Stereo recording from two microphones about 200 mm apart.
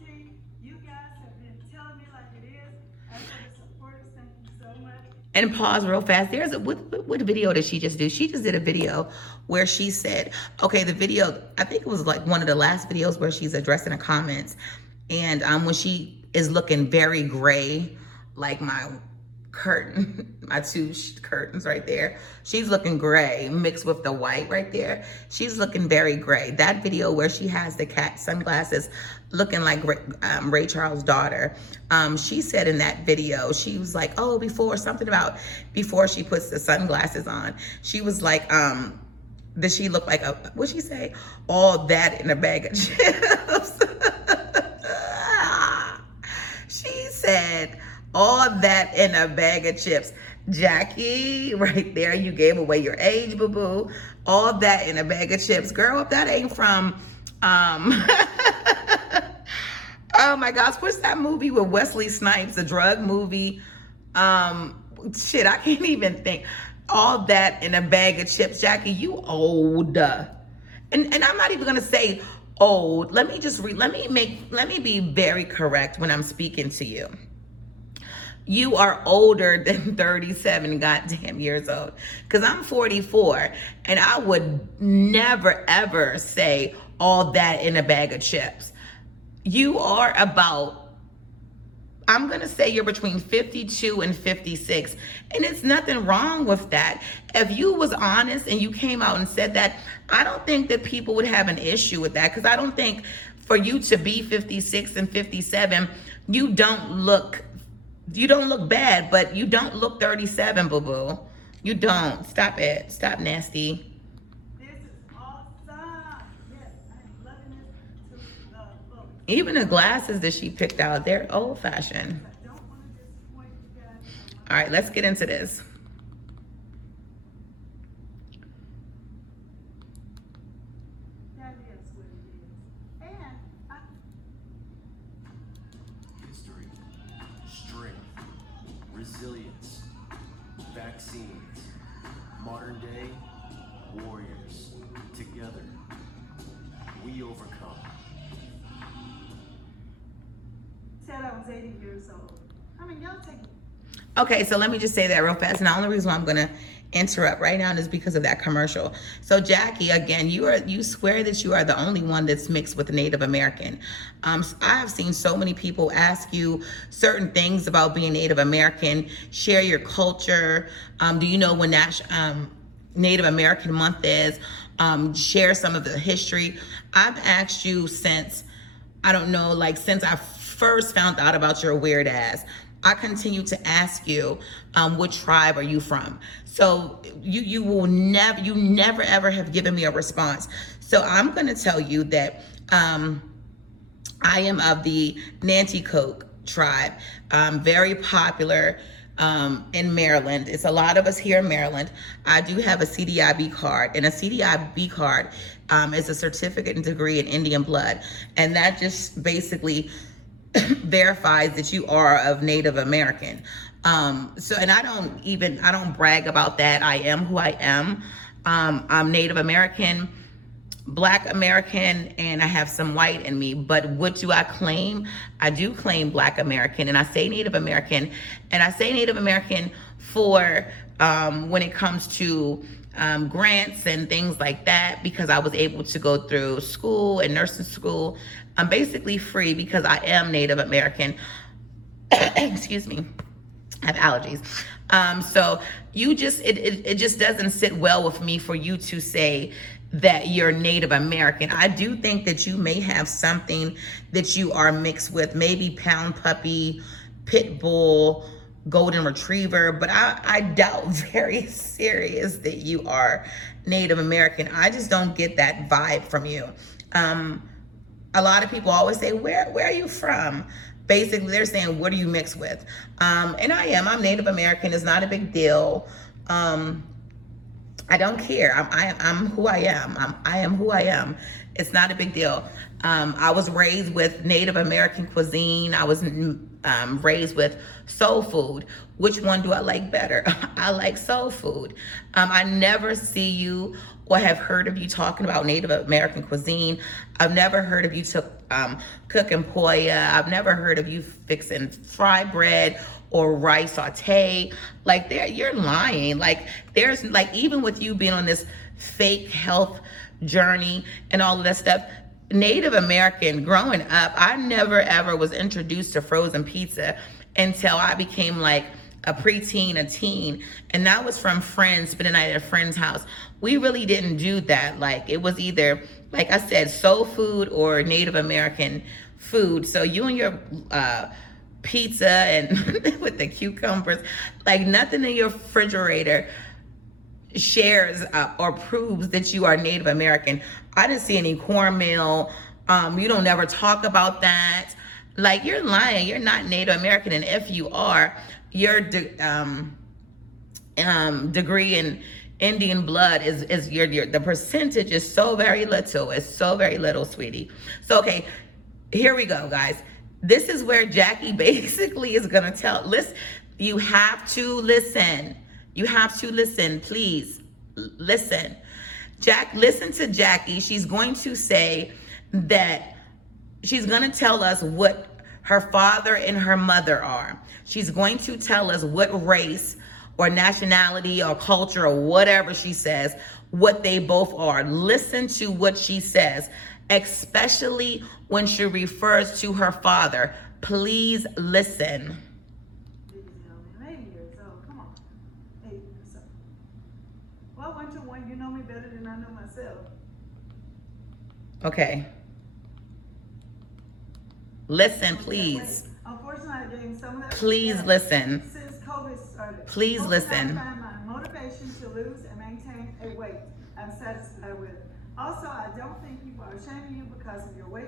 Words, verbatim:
You guys have been telling me like it is. As for the supporters, thank you so much. And pause real fast. There's a, what, what video did she just do? She just did a video where she said, okay, the video, I think it was like one of the last videos where she's addressing the comments. And um, when she is looking very gray, like my curtain, my two curtains right there, she's looking gray mixed with the white right there. She's looking very gray. That video where she has the cat sunglasses looking like um, Ray Charles' daughter, um, she said in that video, she was like, oh, before something about before she puts the sunglasses on, she was like, um, does she look like a, what'd she say? All that in a bag of chips. She said, all that in a bag of chips. Jackie, right there, you gave away your age, boo-boo. All that in a bag of chips. Girl, if that ain't from, um, oh my gosh, what's that movie with Wesley Snipes, a drug movie? Um, shit, I can't even think. All that in a bag of chips. Jackie, you old. And, and I'm not even gonna say old. Let me just read, let me make, let me be very correct when I'm speaking to you. You are older than thirty-seven goddamn years old. Because I'm forty-four, and I would never, ever say all that in a bag of chips. You are about, I'm going to say you're between fifty-two and fifty-six. And it's nothing wrong with that. If you was honest and you came out and said that, I don't think that people would have an issue with that. Because I don't think for you to be fifty-six and fifty-seven, you don't look You don't look bad, but you don't look thirty-seven, boo-boo. You don't. Stop it. Stop nasty. This is awesome. Yes, I'm loving this to the full. Even the glasses that she picked out, they're old-fashioned. I don't want to disappoint you guys. All right, let's get into this. That is what it is. And I history, strength, resilience, vaccines, modern day warriors. Together, we overcome. Said I was eighty years old. I mean, y'all take it. Okay, so let me just say that real fast. And the only reason why I'm gonna interrupt right now is because of that commercial. So Jackie, again, you are you swear that you are the only one that's mixed with Native American. Um, I have seen so many people ask you certain things about being Native American. Share your culture. Um, do you know when that um, Native American month is? Um, share some of the history. I've asked you since, I don't know, like since I first found out about your weird ass. I continue to ask you, um, what tribe are you from? So you you will never, you never ever have given me a response. So I'm gonna tell you that um, I am of the Nanticoke tribe, um, very popular um, in Maryland. It's a lot of us here in Maryland. I do have a C D I B card, and a C D I B card um, is a certificate and degree in Indian blood. And that just basically verifies that you are of Native American. Um, so, and I don't even, I don't brag about that. I am who I am. Um, I'm Native American, Black American, and I have some white in me. But what do I claim? I do claim Black American, and I say Native American, and I say Native American for um, when it comes to um, grants and things like that, because I was able to go through school and nursing school. I'm basically free because I am Native American. Excuse me. I have allergies. Um, so you just, it, it, it just doesn't sit well with me for you to say that you're Native American. I do think that you may have something that you are mixed with, maybe pound puppy, pit bull, golden retriever, but I, I doubt very serious that you are Native American. I just don't get that vibe from you. Um, a lot of people always say, where, where are you from? Basically, they're saying, what are you mixed with? Um, and I am. I'm Native American. It's not a big deal. Um, I don't care. I'm, I, I'm who I am. I'm, I am who I am. It's not a big deal. Um, I was raised with Native American cuisine. I was um, raised with soul food. Which one do I like better? I like soul food. Um, I never see you or have heard of you talking about Native American cuisine. I've never heard of you to, um, cooking poya. I've never heard of you fixing fry bread or rice saute. Like, there, you're lying. Like, there's, like, even with you being on this fake health journey and all of that stuff, Native American, growing up, I never ever was introduced to frozen pizza until I became like a preteen, a teen, and that was from friends, spending the night at a friend's house. We really didn't do that. Like, it was either, like I said, soul food or Native American food. So you and your uh, pizza and with the cucumbers, like nothing in your refrigerator shares uh, or proves that you are Native American. I didn't see any cornmeal. Um, you don't never talk about that. Like, you're lying. You're not Native American. And if you are, your de- um, um, degree in Indian blood is, is your, your, the percentage is so very little. It's so very little, sweetie. So, okay, here we go, guys. This is where Jackie basically is going to tell, listen, you have to listen. You have to listen, please listen. Jack, listen to Jackie. She's going to say that she's going to tell us what her father and her mother are. She's going to tell us what race or nationality or culture or whatever she says, what they both are. Listen to what she says, especially when she refers to her father. Please listen. Well, one to one, you know me better than I know myself. Okay. Listen, please. Unfortunately, some of that please listen. Since COVID started. Please listen. I find my motivation to lose and maintain a weight I'm satisfied with. Also, I don't think people are shaming you because of your weight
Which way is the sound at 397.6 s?
Centre (ahead or behind).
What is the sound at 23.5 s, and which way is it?
Speech, 10° left (ahead or behind).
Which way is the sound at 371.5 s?
10° left (ahead or behind).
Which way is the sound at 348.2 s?
10° left (ahead or behind).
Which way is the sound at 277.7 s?
15° left (ahead or behind).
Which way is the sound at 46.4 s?
15° left (ahead or behind).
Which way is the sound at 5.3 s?
10° left (ahead or behind).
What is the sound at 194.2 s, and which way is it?
A woman's voice, 20° left (ahead or behind).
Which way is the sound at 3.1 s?
10° left (ahead or behind).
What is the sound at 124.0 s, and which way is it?
A woman's voice, 5° left (ahead or behind).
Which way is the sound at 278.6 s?
15° left (ahead or behind).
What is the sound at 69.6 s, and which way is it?
Speech, 10° left (ahead or behind).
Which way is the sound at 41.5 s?
15° left (ahead or behind).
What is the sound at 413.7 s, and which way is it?
A woman's voice, centre (ahead or behind).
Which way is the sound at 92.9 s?
5° left (ahead or behind).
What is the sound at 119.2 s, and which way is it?
A woman's voice, 10° left (ahead or behind).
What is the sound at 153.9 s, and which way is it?
A woman's voice, 10° left (ahead or behind).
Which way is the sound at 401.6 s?
10° left (ahead or behind).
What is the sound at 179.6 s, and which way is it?
Speech, 20° left (ahead or behind).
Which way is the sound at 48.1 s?
15° left (ahead or behind).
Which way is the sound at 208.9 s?
15° left (ahead or behind).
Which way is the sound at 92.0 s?
5° left (ahead or behind).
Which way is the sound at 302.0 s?
10° left (ahead or behind).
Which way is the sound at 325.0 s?
5° left (ahead or behind).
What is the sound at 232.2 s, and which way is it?
A woman's voice, 10° left (ahead or behind).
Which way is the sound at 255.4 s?
15° left (ahead or behind).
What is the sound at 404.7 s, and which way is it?
A woman's voice, 10° left (ahead or behind).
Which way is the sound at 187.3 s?
15° left (ahead or behind).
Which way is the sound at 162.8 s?
20° left (ahead or behind).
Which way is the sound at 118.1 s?
10° left (ahead or behind).